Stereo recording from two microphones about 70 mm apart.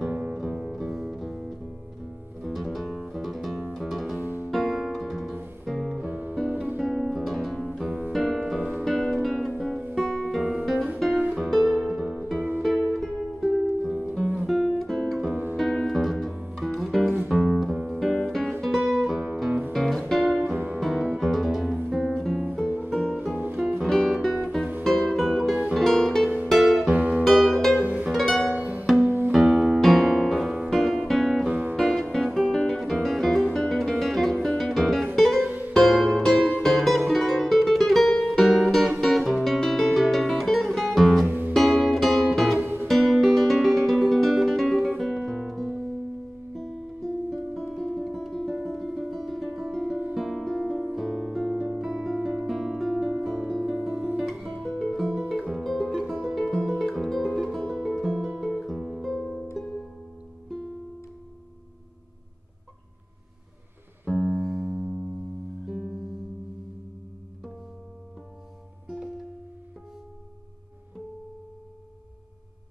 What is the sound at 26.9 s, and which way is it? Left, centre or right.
Music, centre.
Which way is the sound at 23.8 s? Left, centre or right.
Centre.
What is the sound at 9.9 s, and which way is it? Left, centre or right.
Music, centre.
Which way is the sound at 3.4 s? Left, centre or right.
Centre.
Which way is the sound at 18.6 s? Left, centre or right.
Centre.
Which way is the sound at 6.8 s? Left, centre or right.
Centre.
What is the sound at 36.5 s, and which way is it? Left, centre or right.
Music, centre.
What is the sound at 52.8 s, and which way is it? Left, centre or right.
Music, centre.